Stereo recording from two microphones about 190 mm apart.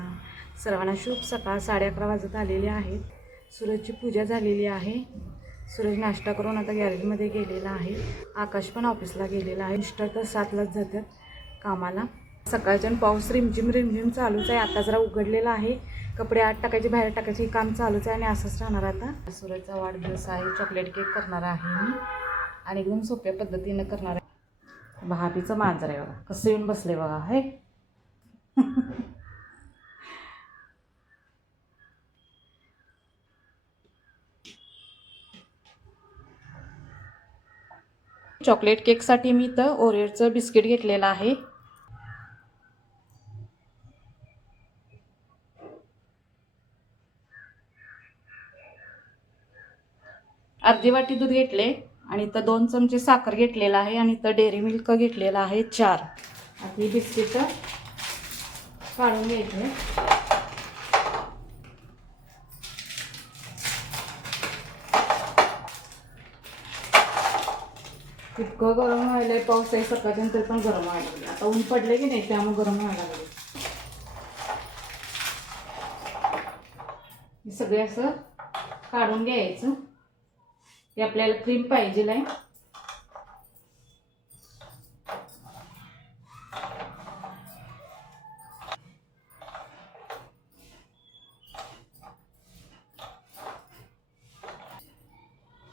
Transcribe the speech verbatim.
सर्वांना शुभ सकाळ. साडे अकरा वाजत आलेले आहेत. सूरजची पूजा झालेली आहे. सूरज नाश्ता करून आता गॅरेजमध्ये गेलेला आहे. आकाश पण ऑफिसला गेलेला आहे. मिस्टर तर सातलाच जातात कामाला. सकाळच्यान पाऊस रिमझिम रिमझिम चालूच आहे. आता जरा उघडलेला आहे. कपडे आत टाकायचे बाहेर टाकायचे काम चालूच आहे आणि असंच राहणार. आता सूरजचा वाढदिवस आहे. चॉकलेट केक करणार आहे मी आणि एकदम सोप्या पद्धतीनं करणार आहे. भाभीचं मांजर आहे बघा कसं येऊन बसले बघा. हे चॉकलेट केकसाठी मी तर ओरिओचं बिस्किट घेतलेलं आहे. अर्धी वाटी दूध घेतले आणि इथं दोन चमचे साखर घेतलेला आहे आणि इथं डेअरी मिल्क घेतलेला आहे चार. आता ही बिस्किट काढून घ्यायचे. इतकं गरम व्हायला आहे. पाऊस आहे सकाळच्यानंतर पण गरम व्हायला लागले. आता ऊन पडले की नाही त्यामुळे गरम व्हायला लागले. हे सगळे असं काढून घ्यायचं. हे आपल्याला क्रीम पाहिजे आहे.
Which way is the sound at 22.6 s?
20° right (ahead or behind).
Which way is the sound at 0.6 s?
15° right (ahead or behind).